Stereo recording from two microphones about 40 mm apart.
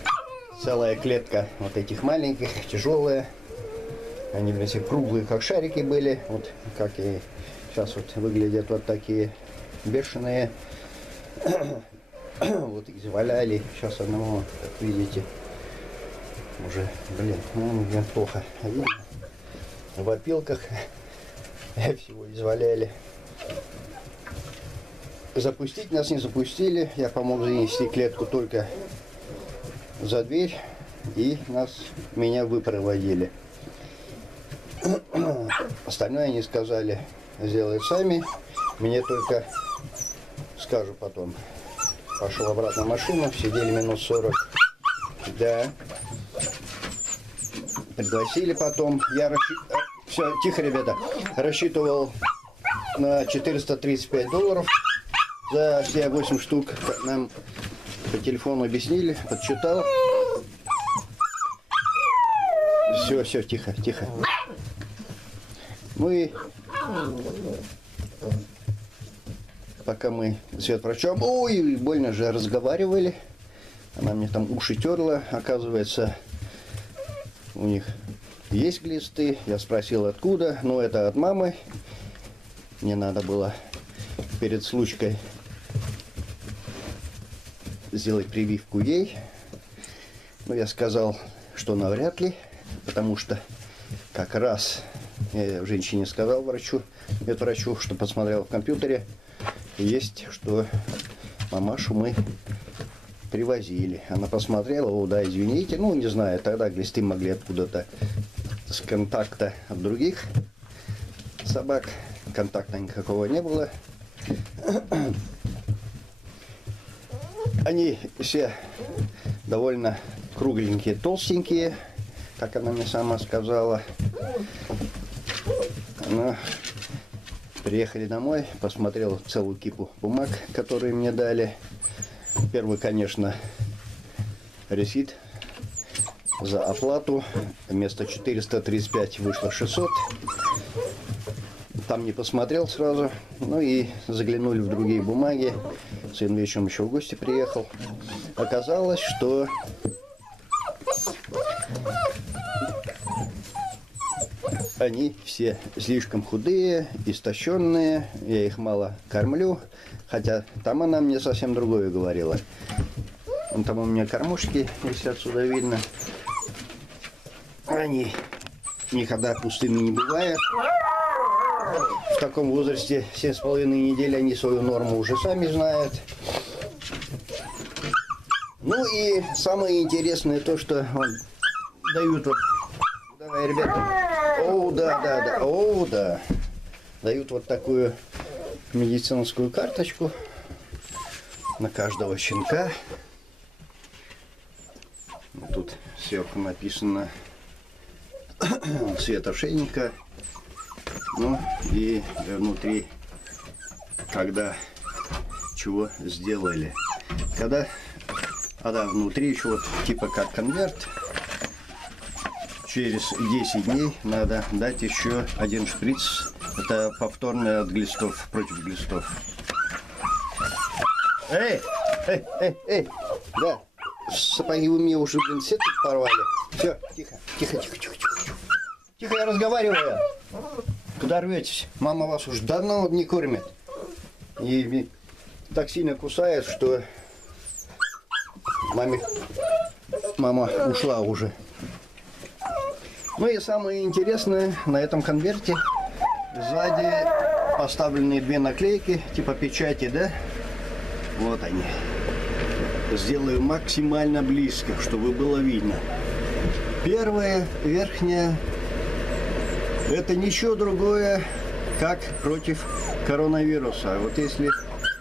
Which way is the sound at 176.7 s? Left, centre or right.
Centre.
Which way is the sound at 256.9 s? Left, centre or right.
Centre.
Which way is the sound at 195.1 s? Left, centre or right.
Centre.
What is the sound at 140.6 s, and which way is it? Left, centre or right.
Dog, centre.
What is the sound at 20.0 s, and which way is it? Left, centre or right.
Speech, centre.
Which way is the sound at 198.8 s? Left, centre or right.
Centre.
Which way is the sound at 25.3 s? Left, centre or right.
Centre.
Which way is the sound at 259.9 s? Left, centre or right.
Centre.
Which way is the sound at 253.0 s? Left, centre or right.
Centre.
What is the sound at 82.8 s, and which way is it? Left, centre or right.
Speech, centre.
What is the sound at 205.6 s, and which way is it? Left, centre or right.
Speech, centre.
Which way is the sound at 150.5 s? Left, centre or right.
Centre.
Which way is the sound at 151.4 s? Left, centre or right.
Centre.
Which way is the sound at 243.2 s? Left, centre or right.
Centre.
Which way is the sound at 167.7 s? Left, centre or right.
Centre.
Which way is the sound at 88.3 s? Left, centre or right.
Centre.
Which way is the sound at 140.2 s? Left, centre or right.
Centre.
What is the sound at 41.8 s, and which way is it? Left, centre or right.
Dog, centre.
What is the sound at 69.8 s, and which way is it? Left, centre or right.
Speech, centre.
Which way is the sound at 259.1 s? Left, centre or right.
Centre.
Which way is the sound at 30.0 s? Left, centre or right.
Centre.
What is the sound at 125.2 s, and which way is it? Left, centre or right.
Dog, centre.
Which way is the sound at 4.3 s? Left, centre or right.
Centre.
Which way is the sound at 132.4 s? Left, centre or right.
Centre.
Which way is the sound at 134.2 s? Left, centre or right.
Centre.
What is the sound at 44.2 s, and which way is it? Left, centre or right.
Dog, centre.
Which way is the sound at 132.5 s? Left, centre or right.
Centre.